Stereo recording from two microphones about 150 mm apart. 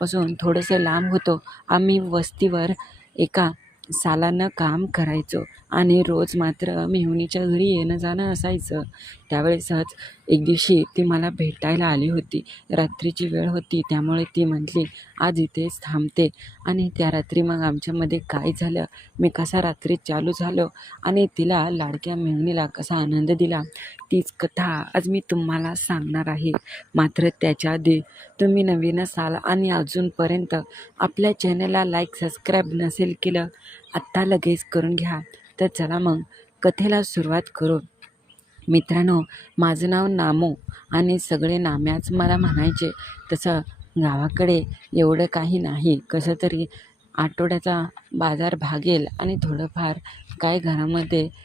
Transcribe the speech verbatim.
पासून थोडंसं लांब होतो. आम्ही वस्तीवर एका सालानं काम करायचो आणि रोज मात्र मेहुणीच्या घरी येणं जाणं असायचं. त्यावेळेसच एक दिवशी ती मला भेटायला आली होती. रात्रीची वेळ होती, त्यामुळे ती म्हटली आज इथेच थांबते. आणि त्या रात्री मग आमच्यामध्ये काय झालं, मी कसा रात्री चालू झालो आणि तिला लाडक्या मेहुणीला कसा आनंद दिला, तीच कथा आज मी तुम्हाला सांगणार आहे. मात्र त्याच्या आधी तुम्ही नवीन असाल आणि अजूनपर्यंत आपल्या चॅनलला लाईक सबस्क्राईब नसेल केलं, आत्ता लगेच करून घ्या. तर चला मग कथेला सुरुवात करू. मित्रांनो, माझं नाव नामो आणि सगळे नाम्याच मला म्हणायचे. तसं गावाकडे एवढं काही नाही, कसं तरी आठवड्याचा बाजार भागेल आणि थोडंफार काय घरामध्ये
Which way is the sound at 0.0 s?
20° right (ahead or behind).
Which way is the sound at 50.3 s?
30° right (ahead or behind).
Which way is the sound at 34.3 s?
20° right (ahead or behind).